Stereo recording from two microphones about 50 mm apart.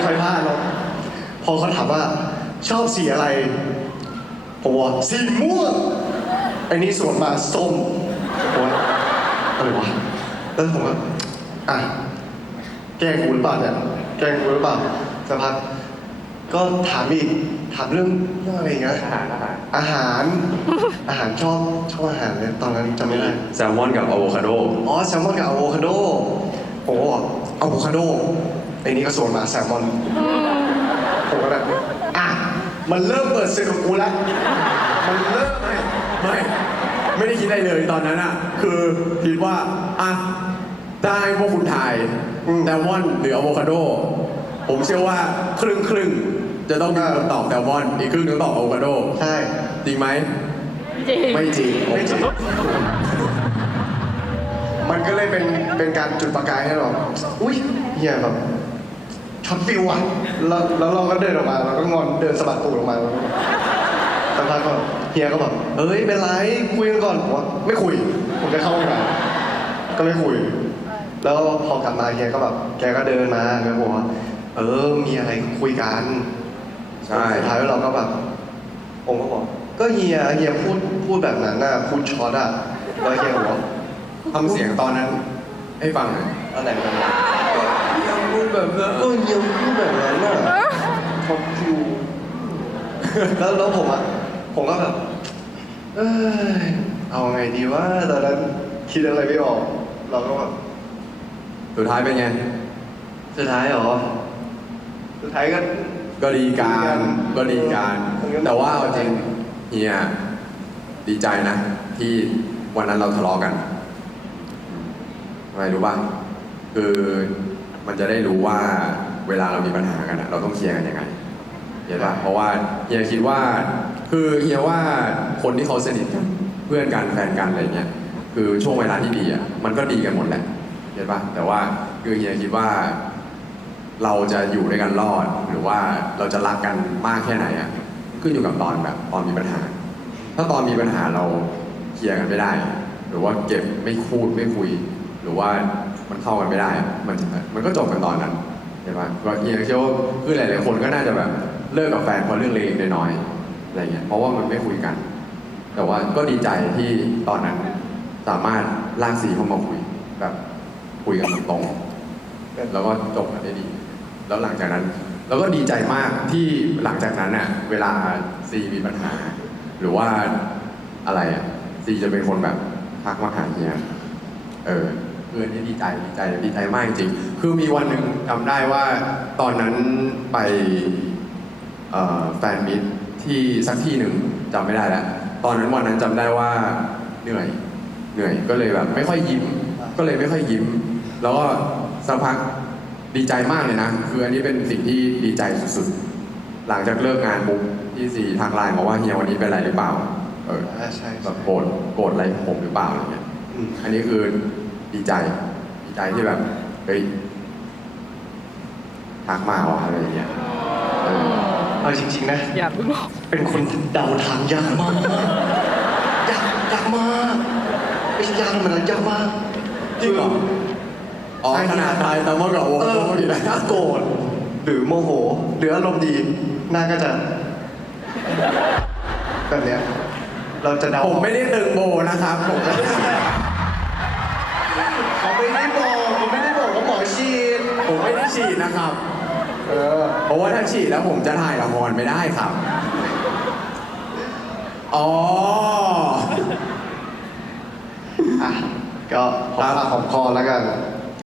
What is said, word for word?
เคยพลาดหรอกพอเขาถามว่าชอบสีอะไรผมว่าสีม่วงไอ้นี่สวนมาส้มผมว่าอะไรวะแล้วผมว่าอ่ะแกล้งกูหรือเปล่าเนี่ยแกล้งกูหรือเปล่าสักพักก็ถามอีกถามเรื่องเรื่องอะไรเงี้ยอาหารอาหารอาหารชอบชอบอาหารเลยตอนนั้นจำไม่ได้แซลมอนกับอะโวคาโดอ๋อแซลมอนกับอะโวคาโดโอ้อะโวคาโดไอ้นี่ก็สวนมาแซลมอนผมก็แบบอ่ะมันเริ่มเปิดศึกกับกูแล้วมันเริ่มไม่ไม่ไม่ได้คิดอะไรเลยตอนนั้นอ่ะคือคิดว่าอ่ะได้พวกคุณถ่ายแซลมอนหรืออะโวคาโดผมเชื่อว่าครึ่งครึ่งจะต้องมีคนตอบแซลมอนอีกครึ่งนึงตอบอะโวคาโดใช่จริงไหมจริงไม่จริงไม่จริงมันก็เลยเป็นเป็นการจุดประกายให้เราอุ้ยเฮียแบบช็อตฟิวอ่ะแล้วแล้วเราก็เดินออกมาเราก็งอนเดินสะบัดตูดออกมาสักพักก็เฮียก็แบบเอ้ยเป็นไรคุยกันก่อนผมว่าไม่คุยผมจะเข้าห้องน้ำก็ไม่คุยแล้วพอกลับมาเฮียก็แบบแกก็เดินมาแกบอกว่าเออมีอะไรคุยกันใช่สุดท้ายเราก็แบบผมก็บอกก็เฮียเฮียพูดพูดแบบนั้นน่ะพูดช็อตอ่ะแล้วเฮียบอกทำเสียงตอนนั้นให้ฟังหน่อยอะไรกันยังพูดแบบนั้นก็ยังพูดแบบนั้นน่ะชอบคิวแล้วแล้วผมอ่ะผมก็แบบเออเอาไงดีว่าตอนนั้นคิดอะไรไม่ออกเราก็แบบสุดท้ายเป็นไงสุดท้ายหรอสุดท้ายก็ก็ดีการก็ดีการแต่ว่าจริงเฮียดีใจนะที่วันนั้นเราทะเลาะกันทำไมรู้ป่ะคือมันจะได้รู้ว่าเวลาเรามีปัญหากันเราต้องเคลียร์กันยังไงเห็นป่ะเพราะว่าเฮียคิดว่าคือเฮียว่าคนที่เขาสนิทกันเพื่อนกันแฟนกันอะไรเงี้ยคือช่วงเวลาที่ดีอ่ะมันก็ดีกันหมดแหละเห็นป่ะแต่ว่าคือเฮียคิดว่าเราจะอยู่ด้วยกันรอดหรือว่าเราจะรักกันมากแค่ไหนอ่ะขึ้นอยู่กับตอนแบบตอนมีปัญหาถ้าตอนมีปัญหาเราเคลียร์กันไม่ได้หรือว่าเก็บไม่พูดไม่คุยหรือว่ามันเข้ากันไม่ได้มันมันก็จบกันตอนนั้นเห็นป่ะก็เฮียเชื่อว่าคือหลายๆคนก็น่าจะแบบเลิกกับแฟนเพราะเรื่องเล็กๆน้อยๆอะไรเงี้ยเพราะว่ามันไม่คุยกันแต่ว่าก็ดีใจที่ตอนนั้นสามารถลากซีเข้ามาคุยแบบคุยกันตรงๆแล้วก็จบกันได้ดีแล้วหลังจากนั้นเราก็ดีใจมากที่หลังจากนั้นน่ะเวลาซีมีปัญหาหรือว่าอะไรอ่ะซีจะเป็นคนแบบทักมาหาเฮียเออเพื่อนนี่ดีใจดีใจดีใจมากจริงคือมีวันหนึ่งจำได้ว่าตอนนั้นไปแฟนมิตที่สักที่หนึ่งจำไม่ได้แล้วตอนนั้นวันนั้นจำได้ว่าเหนื่อยเหนื่อยก็เลยแบบไม่ค่อยยิ้มก็เลยไม่ค่อยยิ้มแล้วก็สักพักดีใจมากเลยนะคืออันนี้เป็นสิ่งที่ดีใจสุดๆหลังจากเลิกงานปุ๊บที่สี่ทางไลน์บอกว่าเฮียวันนี้เป็นอะไรหรือเปล่าเออใช่แบบโกรธโกรธอะไรผมหรือเปล่าอะไรเงี้ยอันนี้คือดีใจดีใจที่แบบเฮ้ยทักมาว่ะอะไรเงี้ยเออเอาจริงๆนะอยากเป็นคนเดาทางยากมากยากยากมากไม่ใช่ยากธรรมดายากมากจริงเหรออ๋อขนาดตายแต่เมื่อก่อนโอ้โหดีนะโกรธหรือโมโหหรืออารมณ์ดีน่าก็จะแบบเนี้ยเราจะเดาผมไม่ได้ตึงโบนะครับผมไม่ได้เขาไม่ได้บอกผมไม่ได้บอกว่าหมอฉีดผมไม่ได้ฉีดนะครับเออเพราะว่าถ้าฉีดแล้วผมจะถ่ายละครไม่ได้ครับอ๋ออ่ะก็ขอปากขอคอแล้วกัน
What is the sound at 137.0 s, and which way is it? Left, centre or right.
A man's voice, centre.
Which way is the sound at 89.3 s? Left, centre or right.
Centre.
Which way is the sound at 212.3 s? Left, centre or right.
Centre.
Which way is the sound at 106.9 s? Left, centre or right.
Centre.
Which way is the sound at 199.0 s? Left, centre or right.
Centre.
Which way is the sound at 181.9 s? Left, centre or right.
Centre.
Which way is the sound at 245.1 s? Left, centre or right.
Centre.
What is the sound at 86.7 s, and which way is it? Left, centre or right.
Speech, centre.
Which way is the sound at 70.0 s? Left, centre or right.
Centre.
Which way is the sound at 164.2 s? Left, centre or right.
Centre.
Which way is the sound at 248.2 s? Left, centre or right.
Centre.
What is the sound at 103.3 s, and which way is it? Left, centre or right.
A man's voice, centre.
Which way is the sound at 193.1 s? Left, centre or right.
Centre.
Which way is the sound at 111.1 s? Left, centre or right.
Centre.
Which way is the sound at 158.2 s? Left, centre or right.
Centre.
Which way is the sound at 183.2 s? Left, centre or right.
Centre.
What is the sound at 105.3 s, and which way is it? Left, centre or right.
A man's voice, centre.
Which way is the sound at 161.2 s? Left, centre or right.
Left.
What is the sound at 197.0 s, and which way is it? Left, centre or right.
A man's voice, centre.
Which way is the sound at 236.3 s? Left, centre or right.
Centre.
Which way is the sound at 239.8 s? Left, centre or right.
Centre.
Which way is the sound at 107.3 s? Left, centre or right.
Centre.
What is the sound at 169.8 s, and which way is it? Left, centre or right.
A man's voice, centre.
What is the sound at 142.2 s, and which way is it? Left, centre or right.
A man's voice, centre.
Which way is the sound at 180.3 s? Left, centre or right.
Centre.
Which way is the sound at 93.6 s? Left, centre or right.
Centre.